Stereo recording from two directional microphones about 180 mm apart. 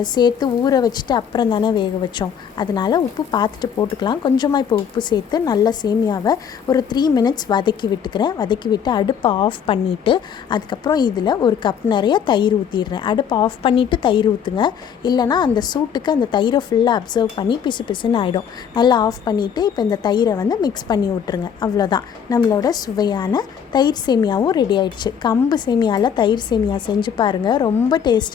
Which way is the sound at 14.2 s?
25° left (ahead or behind).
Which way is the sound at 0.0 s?
25° left (ahead or behind).